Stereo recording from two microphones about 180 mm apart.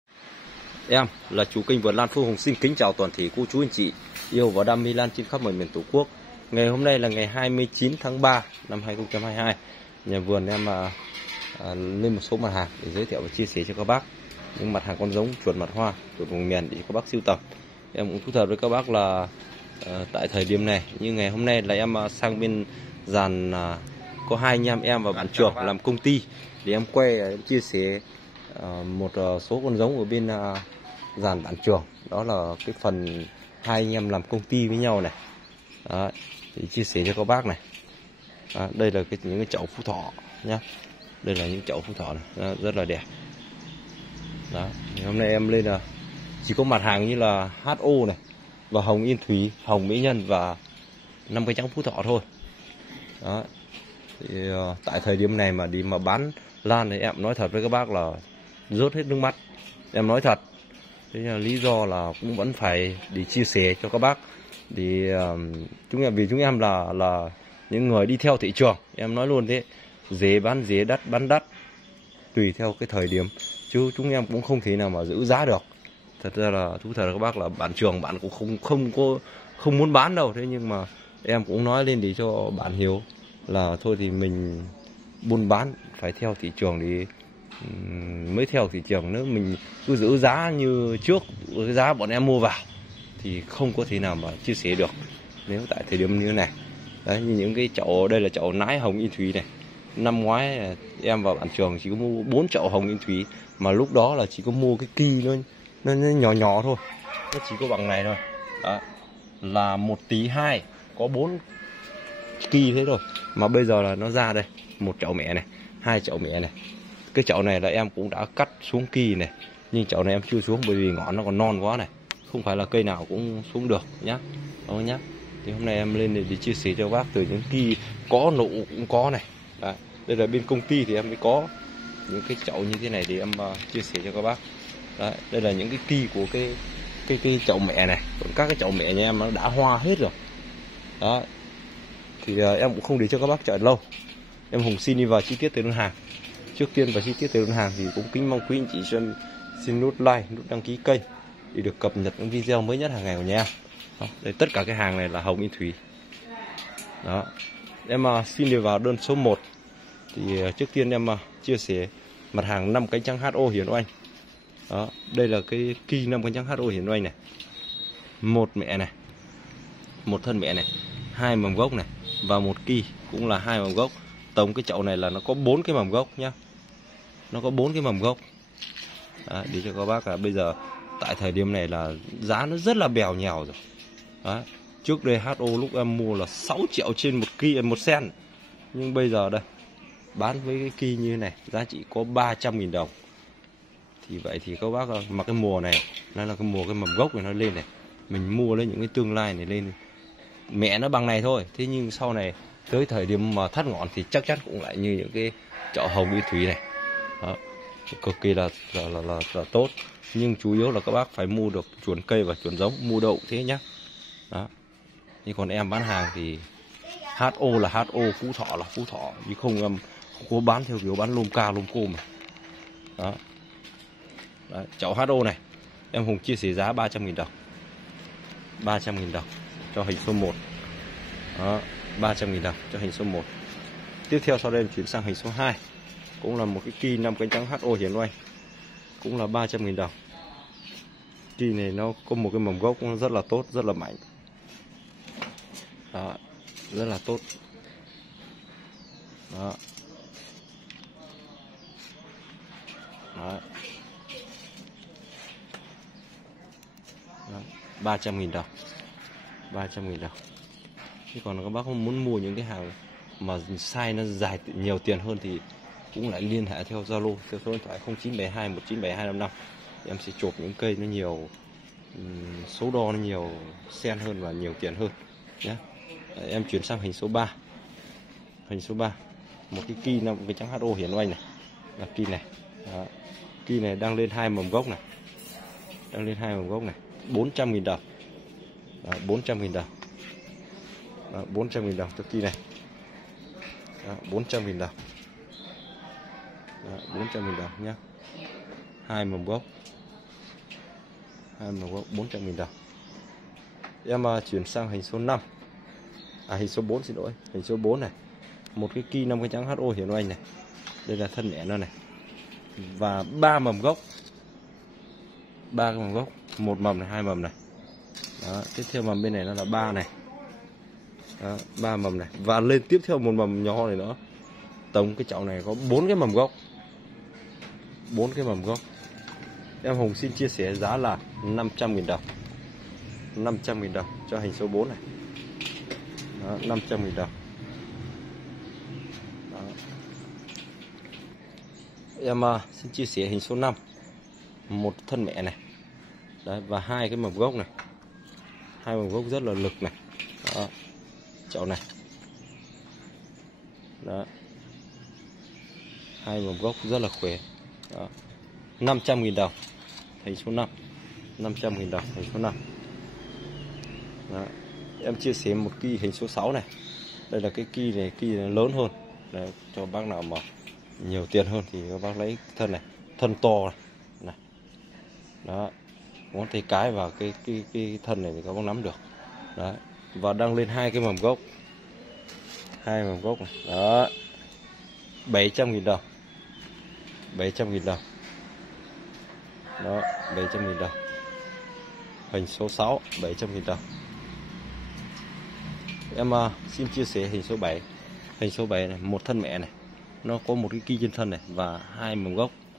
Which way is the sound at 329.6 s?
5° right (ahead or behind).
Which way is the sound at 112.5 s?
30° left (ahead or behind).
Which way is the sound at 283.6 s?
5° right (ahead or behind).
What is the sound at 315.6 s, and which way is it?
A man's voice, 10° right (ahead or behind).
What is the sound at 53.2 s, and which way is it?
Speech, 20° left (ahead or behind).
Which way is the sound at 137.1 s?
30° left (ahead or behind).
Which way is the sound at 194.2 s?
Centre (ahead or behind).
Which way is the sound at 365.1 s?
Centre (ahead or behind).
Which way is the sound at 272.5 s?
Centre (ahead or behind).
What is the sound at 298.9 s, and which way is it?
Speech, centre (ahead or behind).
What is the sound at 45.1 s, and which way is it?
Speech, 15° left (ahead or behind).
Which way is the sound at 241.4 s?
5° right (ahead or behind).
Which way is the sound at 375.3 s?
5° right (ahead or behind).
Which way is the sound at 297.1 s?
5° left (ahead or behind).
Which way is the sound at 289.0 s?
Centre (ahead or behind).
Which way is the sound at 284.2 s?
5° right (ahead or behind).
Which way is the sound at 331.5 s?
5° right (ahead or behind).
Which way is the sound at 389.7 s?
5° right (ahead or behind).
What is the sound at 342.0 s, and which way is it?
A man's voice, centre (ahead or behind).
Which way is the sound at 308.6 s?
5° right (ahead or behind).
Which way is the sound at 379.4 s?
Centre (ahead or behind).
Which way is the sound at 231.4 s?
5° left (ahead or behind).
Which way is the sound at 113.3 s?
15° left (ahead or behind).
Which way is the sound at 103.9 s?
30° left (ahead or behind).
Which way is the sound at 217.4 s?
10° left (ahead or behind).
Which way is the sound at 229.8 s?
15° left (ahead or behind).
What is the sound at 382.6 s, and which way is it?
Speech, 10° right (ahead or behind).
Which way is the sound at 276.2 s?
Centre (ahead or behind).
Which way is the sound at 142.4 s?
15° left (ahead or behind).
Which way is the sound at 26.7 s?
15° left (ahead or behind).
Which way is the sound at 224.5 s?
Centre (ahead or behind).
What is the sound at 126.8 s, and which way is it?
Speech, 15° right (ahead or behind).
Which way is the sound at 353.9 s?
5° right (ahead or behind).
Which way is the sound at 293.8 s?
5° right (ahead or behind).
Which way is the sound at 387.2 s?
Centre (ahead or behind).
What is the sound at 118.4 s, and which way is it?
Speech, centre (ahead or behind).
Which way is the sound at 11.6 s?
25° left (ahead or behind).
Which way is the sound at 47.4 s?
15° left (ahead or behind).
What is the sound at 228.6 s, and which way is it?
Speech, 5° left (ahead or behind).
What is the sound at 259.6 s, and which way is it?
Speech, 10° right (ahead or behind).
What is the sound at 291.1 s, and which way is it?
Speech, centre (ahead or behind).